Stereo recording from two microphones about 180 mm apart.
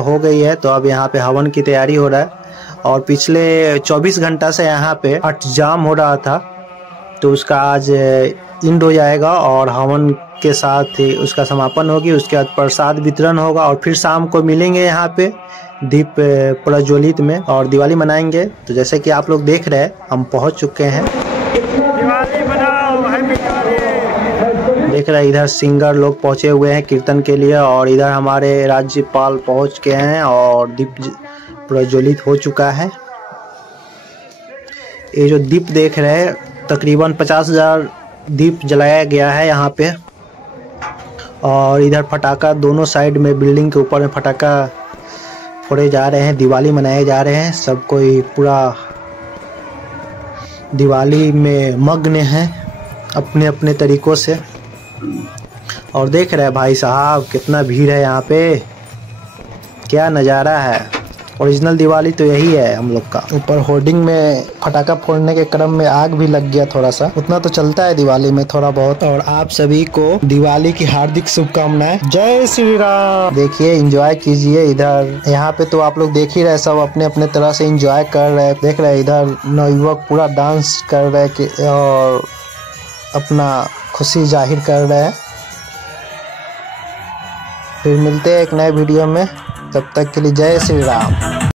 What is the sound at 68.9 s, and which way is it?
Speech, 55° right (ahead or behind).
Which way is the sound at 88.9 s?
Centre (ahead or behind).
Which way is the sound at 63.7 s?
30° right (ahead or behind).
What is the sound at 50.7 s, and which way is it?
Speech, 15° right (ahead or behind).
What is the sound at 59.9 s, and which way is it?
Speech, 15° right (ahead or behind).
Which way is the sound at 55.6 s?
15° right (ahead or behind).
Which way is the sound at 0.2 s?
20° right (ahead or behind).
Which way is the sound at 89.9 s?
20° right (ahead or behind).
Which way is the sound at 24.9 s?
10° right (ahead or behind).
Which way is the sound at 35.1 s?
10° right (ahead or behind).